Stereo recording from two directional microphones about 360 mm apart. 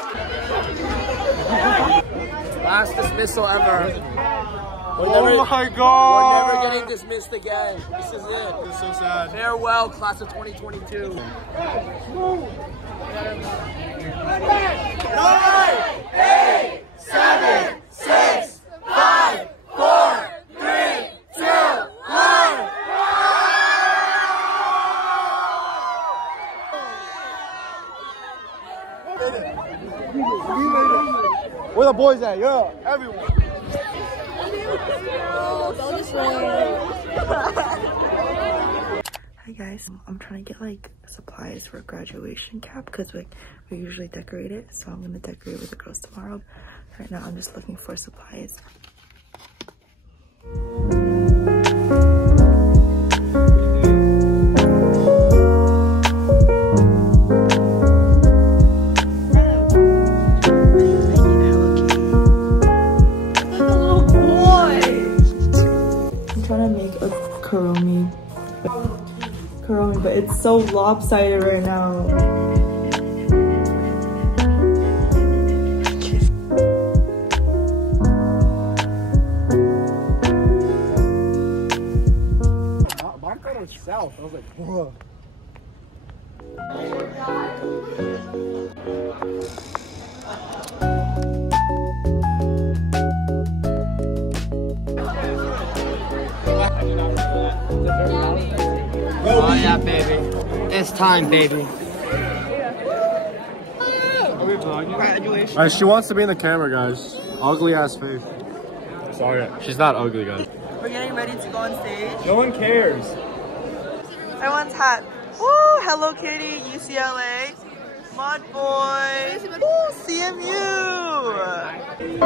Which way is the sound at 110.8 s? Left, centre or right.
Centre.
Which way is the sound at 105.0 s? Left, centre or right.
Left.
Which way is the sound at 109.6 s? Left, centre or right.
Centre.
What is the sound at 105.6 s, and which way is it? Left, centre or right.
Speech, centre.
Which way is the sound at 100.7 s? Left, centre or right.
Centre.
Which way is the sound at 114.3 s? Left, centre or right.
Centre.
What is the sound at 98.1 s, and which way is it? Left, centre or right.
Music, centre.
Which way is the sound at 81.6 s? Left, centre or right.
Centre.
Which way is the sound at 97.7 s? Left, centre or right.
Centre.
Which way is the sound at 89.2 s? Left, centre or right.
Centre.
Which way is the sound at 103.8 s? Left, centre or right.
Left.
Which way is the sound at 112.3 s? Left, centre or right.
Left.